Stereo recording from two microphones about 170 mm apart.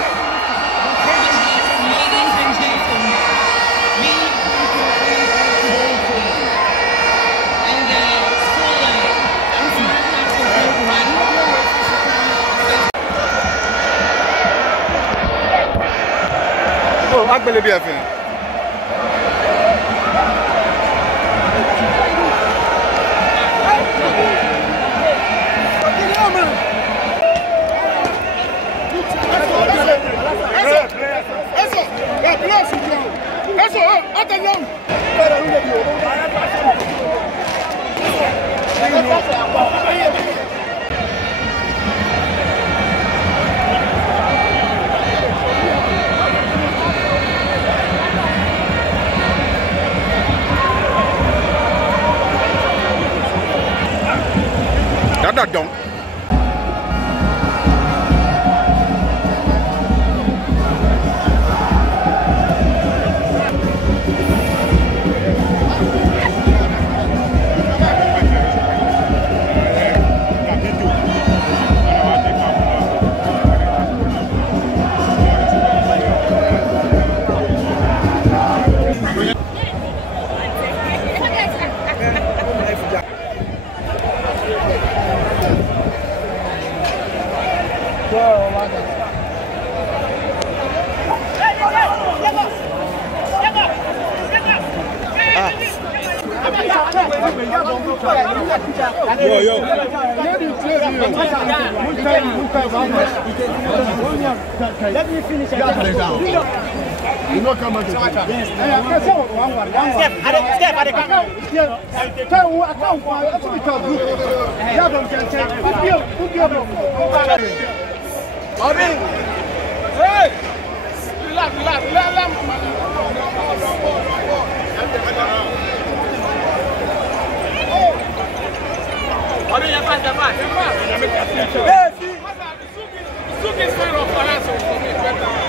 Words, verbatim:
Agbele bí ẹ̀fẹ̀. Dada dong. Yo, yo. Let me finish. You know, come on. Yes. Step, step, at the camera. Tell who I can't find. That's what we call group. Yeah, don't get it. Put your, put your. Bobby. Hey. Relax, relax, relax. Olha minha parte da parte. É, sim. Mas a suque, suque foi no palhaço.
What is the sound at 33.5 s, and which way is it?
Chatter, 60° left (ahead or behind).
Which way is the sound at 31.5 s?
60° left (ahead or behind).